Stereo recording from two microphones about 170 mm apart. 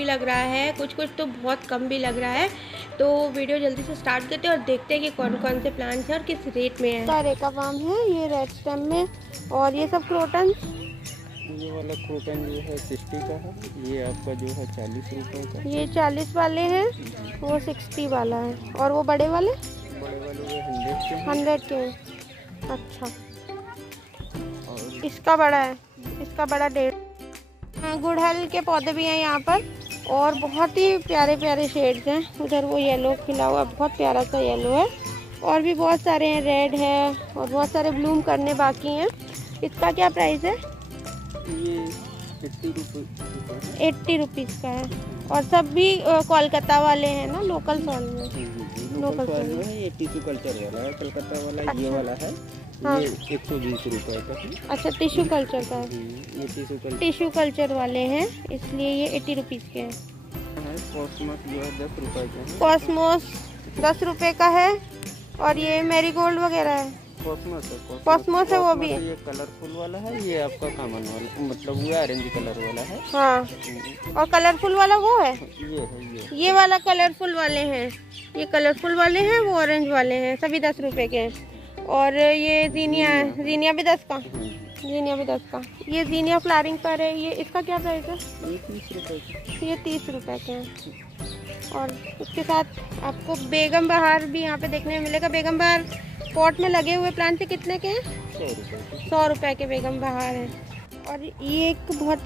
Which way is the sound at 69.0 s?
20° left (ahead or behind).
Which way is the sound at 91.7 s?
5° right (ahead or behind).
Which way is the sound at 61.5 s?
Centre (ahead or behind).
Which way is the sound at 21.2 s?
Centre (ahead or behind).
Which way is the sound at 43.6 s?
Centre (ahead or behind).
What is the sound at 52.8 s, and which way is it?
Speech, 5° right (ahead or behind).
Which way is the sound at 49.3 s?
35° right (ahead or behind).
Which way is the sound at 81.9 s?
5° right (ahead or behind).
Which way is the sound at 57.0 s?
Centre (ahead or behind).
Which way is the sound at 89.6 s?
Centre (ahead or behind).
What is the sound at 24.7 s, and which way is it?
Speech, centre (ahead or behind).